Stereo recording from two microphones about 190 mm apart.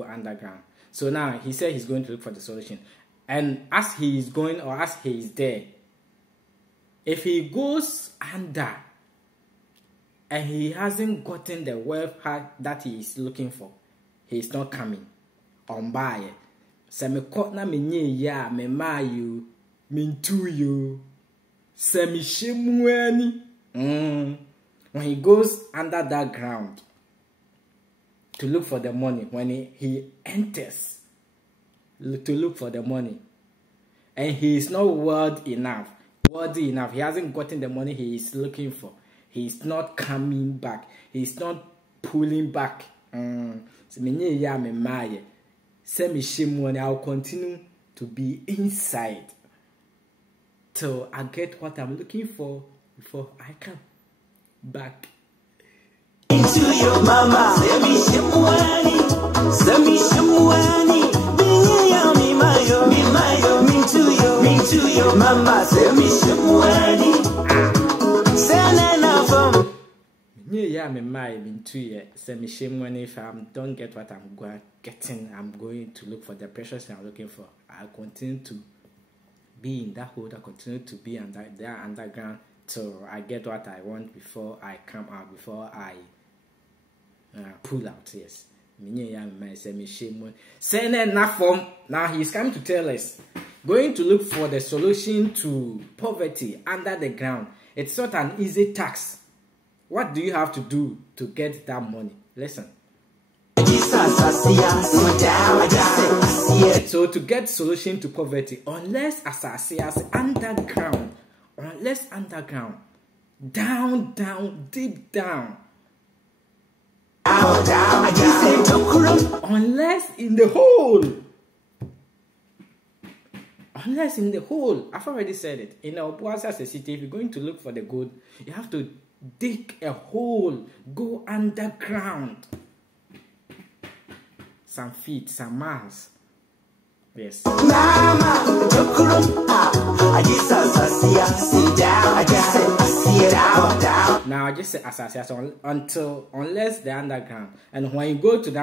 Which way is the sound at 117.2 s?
15° left (ahead or behind).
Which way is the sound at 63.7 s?
15° left (ahead or behind).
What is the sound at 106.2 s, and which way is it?
Music, 15° left (ahead or behind).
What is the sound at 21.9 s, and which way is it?
Speech, 5° left (ahead or behind).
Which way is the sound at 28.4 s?
10° left (ahead or behind).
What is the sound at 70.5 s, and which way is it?
Speech, centre (ahead or behind).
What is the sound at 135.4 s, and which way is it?
Speech, 5° left (ahead or behind).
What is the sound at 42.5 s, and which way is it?
Speech, 5° left (ahead or behind).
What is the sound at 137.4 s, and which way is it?
Music, 15° left (ahead or behind).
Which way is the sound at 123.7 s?
Centre (ahead or behind).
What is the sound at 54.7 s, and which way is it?
Speech, 5° left (ahead or behind).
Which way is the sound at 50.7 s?
5° left (ahead or behind).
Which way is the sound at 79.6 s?
Centre (ahead or behind).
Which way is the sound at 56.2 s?
15° left (ahead or behind).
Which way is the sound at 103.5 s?
15° left (ahead or behind).